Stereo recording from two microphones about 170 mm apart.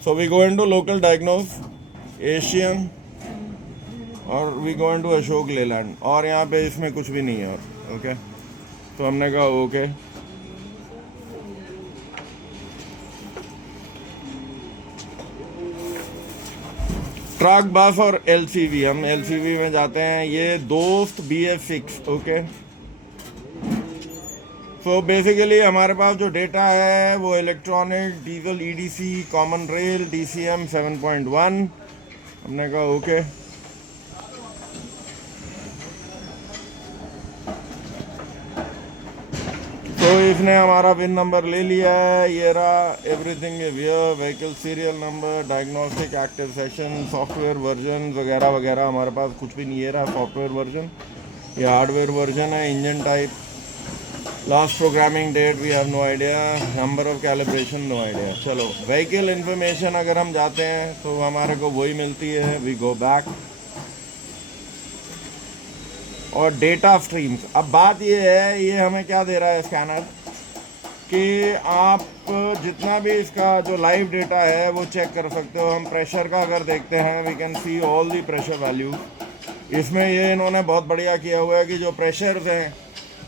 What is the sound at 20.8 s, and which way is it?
A man's voice, 50° right (ahead or behind).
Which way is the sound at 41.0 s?
60° right (ahead or behind).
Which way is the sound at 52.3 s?
60° right (ahead or behind).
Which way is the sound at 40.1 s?
55° right (ahead or behind).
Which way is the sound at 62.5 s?
50° right (ahead or behind).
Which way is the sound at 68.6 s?
65° right (ahead or behind).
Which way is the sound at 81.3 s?
40° right (ahead or behind).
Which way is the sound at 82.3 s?
55° right (ahead or behind).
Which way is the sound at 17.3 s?
50° right (ahead or behind).